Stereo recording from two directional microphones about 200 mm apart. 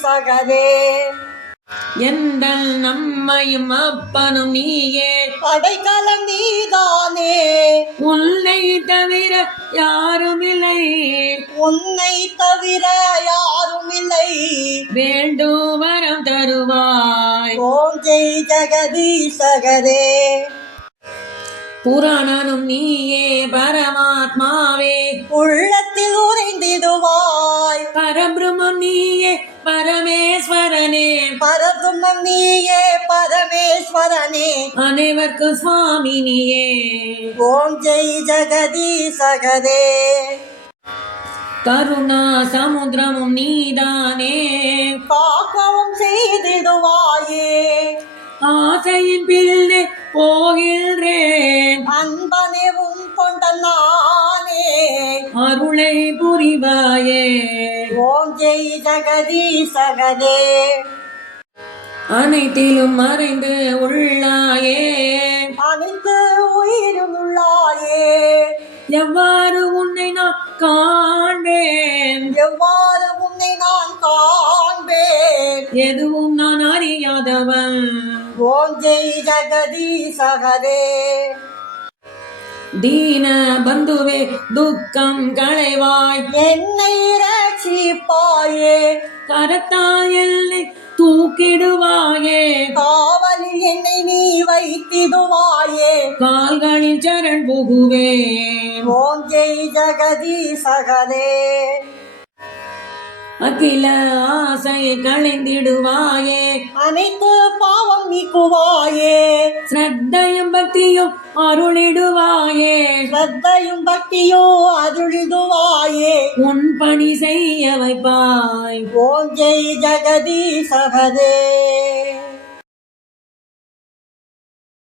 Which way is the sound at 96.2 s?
25° right (ahead or behind).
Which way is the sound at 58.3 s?
30° left (ahead or behind).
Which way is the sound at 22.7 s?
20° right (ahead or behind).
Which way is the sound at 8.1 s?
20° right (ahead or behind).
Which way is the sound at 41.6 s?
20° right (ahead or behind).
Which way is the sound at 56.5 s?
35° right (ahead or behind).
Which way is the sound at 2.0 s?
15° right (ahead or behind).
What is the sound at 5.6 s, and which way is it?
Speech, 30° left (ahead or behind).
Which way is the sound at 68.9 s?
25° right (ahead or behind).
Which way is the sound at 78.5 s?
20° left (ahead or behind).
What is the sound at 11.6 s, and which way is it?
Speech, 20° left (ahead or behind).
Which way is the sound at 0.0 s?
25° left (ahead or behind).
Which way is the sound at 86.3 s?
25° left (ahead or behind).